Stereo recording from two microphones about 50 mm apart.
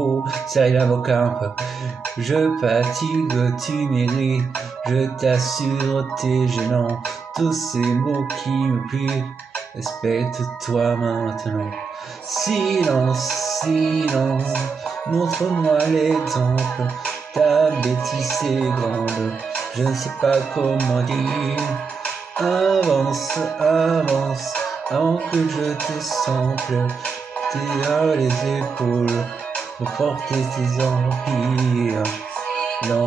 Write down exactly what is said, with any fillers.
ça l'avocat, je fatigue, tu mérites, je t'assure, t'es gênant, tous ces mots qui me puent, respecte-toi maintenant. Silence, silence, montre-moi l'exemple, ta bêtise est grande, je ne sais pas comment dire, avance, avance, avant que je te sample, t'es à les épaules, pour porter tes empires.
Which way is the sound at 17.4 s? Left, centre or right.
Centre.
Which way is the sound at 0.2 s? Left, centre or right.
Centre.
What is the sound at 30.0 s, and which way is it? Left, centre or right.
Music, centre.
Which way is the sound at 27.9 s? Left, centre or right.
Centre.